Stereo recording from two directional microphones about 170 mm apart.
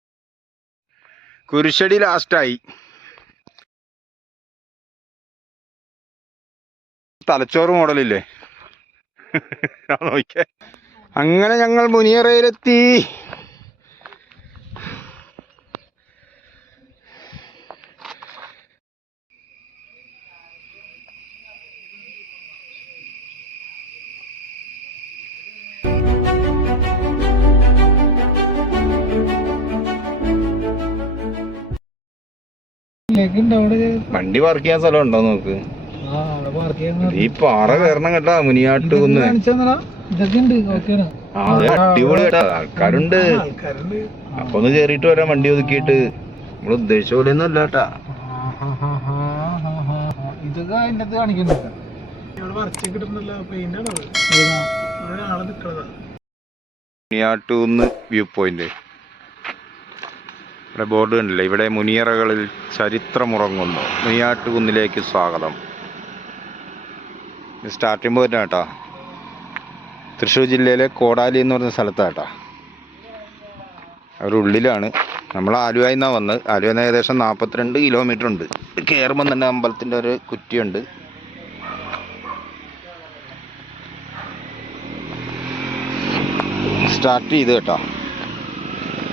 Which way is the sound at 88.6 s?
45° right (ahead or behind).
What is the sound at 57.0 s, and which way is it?
Speech, centre (ahead or behind).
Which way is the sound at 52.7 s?
Centre (ahead or behind).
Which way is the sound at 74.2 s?
10° left (ahead or behind).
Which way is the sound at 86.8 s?
30° left (ahead or behind).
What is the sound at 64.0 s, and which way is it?
A man's voice, 10° left (ahead or behind).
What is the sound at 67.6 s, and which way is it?
Speech, 15° left (ahead or behind).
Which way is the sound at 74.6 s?
25° left (ahead or behind).